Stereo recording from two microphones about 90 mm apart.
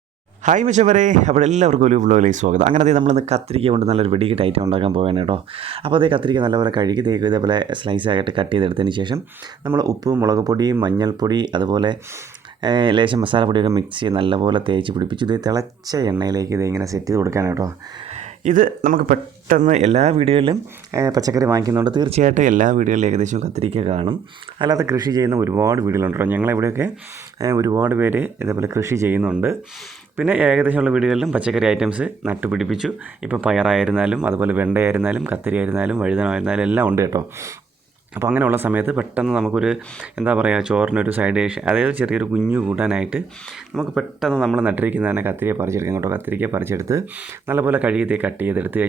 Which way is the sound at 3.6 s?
90° right.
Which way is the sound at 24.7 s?
45° right (ahead or behind).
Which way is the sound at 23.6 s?
90° right.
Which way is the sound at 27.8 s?
20° right (ahead or behind).